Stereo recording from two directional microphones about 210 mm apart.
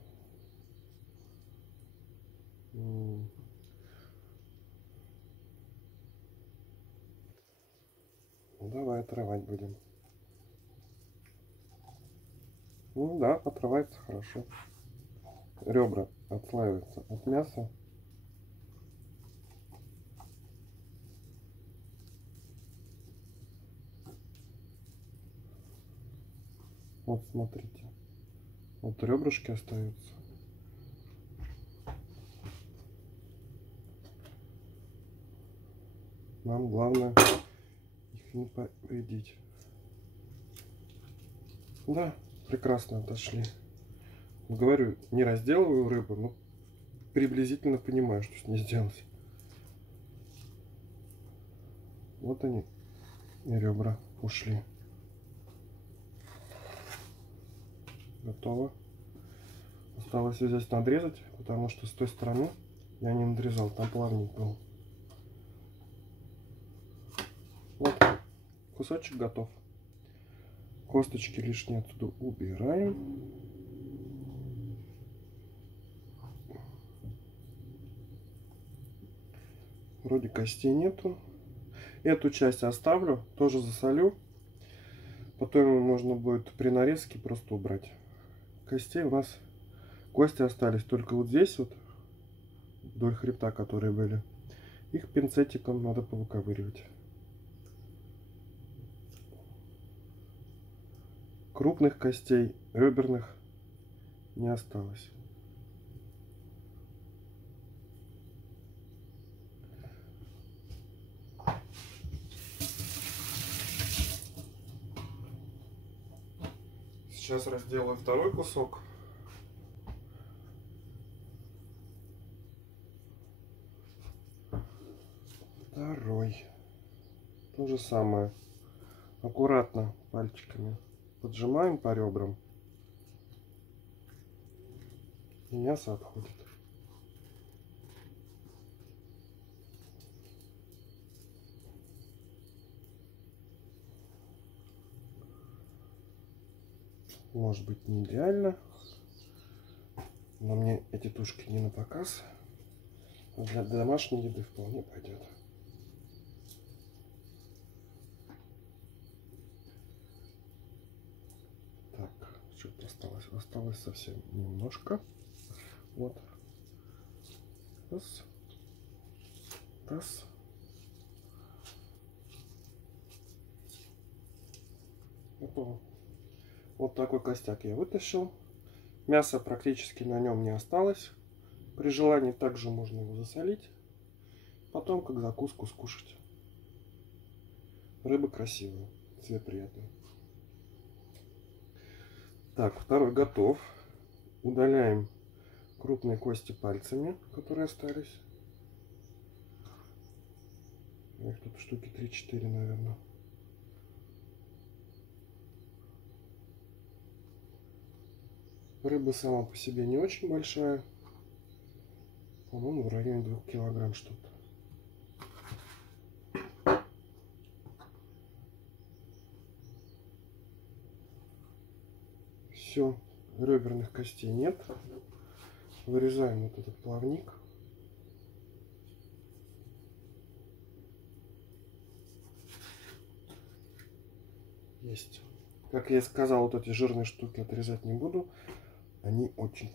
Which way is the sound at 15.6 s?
15° right (ahead or behind).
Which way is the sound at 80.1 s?
20° right (ahead or behind).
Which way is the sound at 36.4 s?
30° right (ahead or behind).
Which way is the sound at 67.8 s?
45° right (ahead or behind).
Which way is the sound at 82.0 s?
20° right (ahead or behind).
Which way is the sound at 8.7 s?
5° right (ahead or behind).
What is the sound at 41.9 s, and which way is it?
Speech, 25° right (ahead or behind).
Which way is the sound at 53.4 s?
20° right (ahead or behind).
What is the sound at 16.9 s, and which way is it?
Speech, 10° right (ahead or behind).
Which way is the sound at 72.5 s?
15° right (ahead or behind).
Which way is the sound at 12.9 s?
10° right (ahead or behind).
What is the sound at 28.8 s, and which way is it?
Speech, 10° right (ahead or behind).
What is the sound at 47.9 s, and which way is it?
Speech, 30° right (ahead or behind).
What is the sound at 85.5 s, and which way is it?
Speech, 20° right (ahead or behind).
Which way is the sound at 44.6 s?
35° right (ahead or behind).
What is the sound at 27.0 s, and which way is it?
Speech, 15° right (ahead or behind).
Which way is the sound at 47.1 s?
35° right (ahead or behind).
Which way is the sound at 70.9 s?
10° right (ahead or behind).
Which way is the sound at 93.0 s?
20° right (ahead or behind).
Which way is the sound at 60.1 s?
25° right (ahead or behind).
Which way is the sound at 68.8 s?
5° right (ahead or behind).